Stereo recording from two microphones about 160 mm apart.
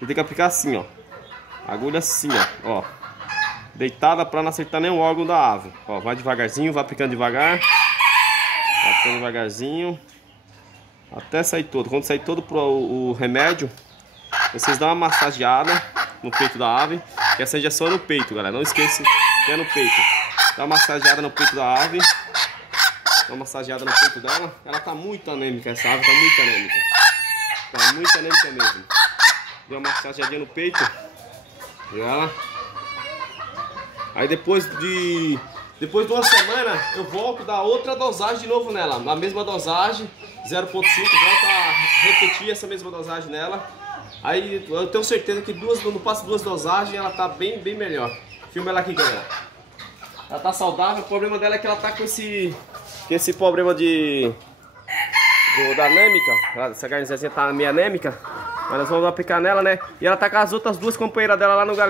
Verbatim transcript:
Você tem que aplicar assim, ó. Agulha assim, ó. Ó. Deitada pra não acertar nenhum órgão da ave. Ó, vai devagarzinho, vai aplicando devagar. Vai aplicando devagarzinho. Até sair todo. Quando sair todo pro, o, o remédio, vocês dão uma massageada no peito da ave. Que essa injeção é no peito, galera. Não esqueça que é no peito. Dá uma massageada no peito da ave. Dá uma massageada no peito dela. Ela tá muito anêmica, essa ave tá muito anêmica. Tá muito anêmica mesmo. Deu uma massageadinha no peito. Viu ela? Aí depois de... Depois de uma semana eu volto a dar outra dosagem de novo nela. A mesma dosagem, zero ponto cinco, volto a repetir essa mesma dosagem nela. Aí eu tenho certeza que duas, no passo duas dosagens ela tá bem, bem melhor. Filma ela aqui, galera. Ela tá saudável, o problema dela é que ela tá com esse... Com esse problema de... Do, da anêmica. Essa garnizazinha tá meio anêmica. Mas nós vamos aplicar nela, né? E ela tá com as outras duas companheiras dela lá no galinho.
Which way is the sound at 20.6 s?
10° right (ahead or behind).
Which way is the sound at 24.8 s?
35° left (ahead or behind).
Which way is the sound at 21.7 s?
5° right (ahead or behind).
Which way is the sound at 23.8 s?
5° right (ahead or behind).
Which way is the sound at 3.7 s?
5° right (ahead or behind).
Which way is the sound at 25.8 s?
70° left (ahead or behind).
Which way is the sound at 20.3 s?
15° right (ahead or behind).